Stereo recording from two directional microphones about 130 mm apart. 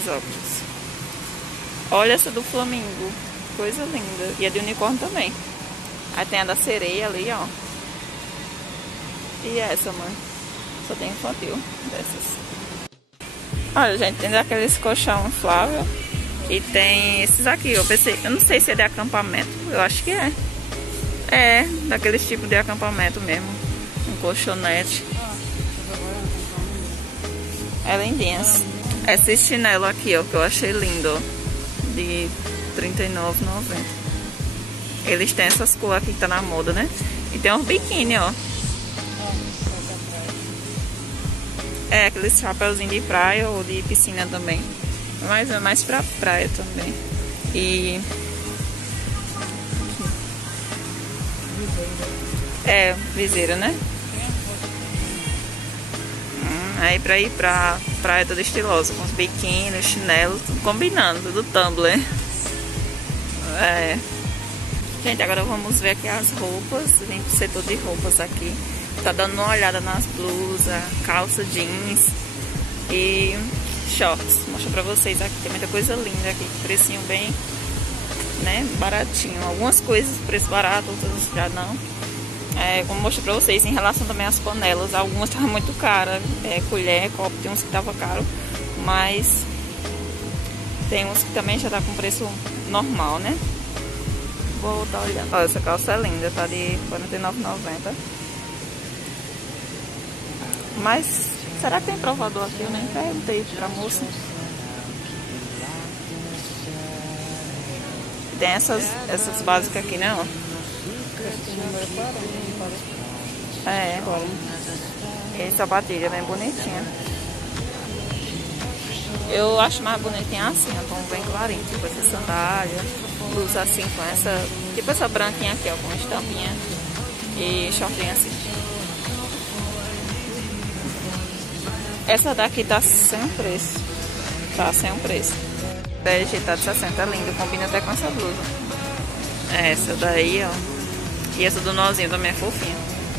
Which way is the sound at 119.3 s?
Centre (ahead or behind).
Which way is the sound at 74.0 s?
15° left (ahead or behind).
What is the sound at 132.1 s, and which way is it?
Speech, 10° left (ahead or behind).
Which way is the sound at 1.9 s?
5° right (ahead or behind).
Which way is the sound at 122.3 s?
10° right (ahead or behind).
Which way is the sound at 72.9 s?
15° left (ahead or behind).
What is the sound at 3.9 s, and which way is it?
Speech, 5° right (ahead or behind).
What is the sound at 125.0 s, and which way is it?
Speech, 5° left (ahead or behind).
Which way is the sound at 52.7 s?
10° left (ahead or behind).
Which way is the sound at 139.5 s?
5° right (ahead or behind).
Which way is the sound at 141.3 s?
5° right (ahead or behind).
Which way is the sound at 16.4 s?
15° left (ahead or behind).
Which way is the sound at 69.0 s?
15° left (ahead or behind).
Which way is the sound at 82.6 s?
5° left (ahead or behind).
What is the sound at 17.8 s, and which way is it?
Speech, 5° left (ahead or behind).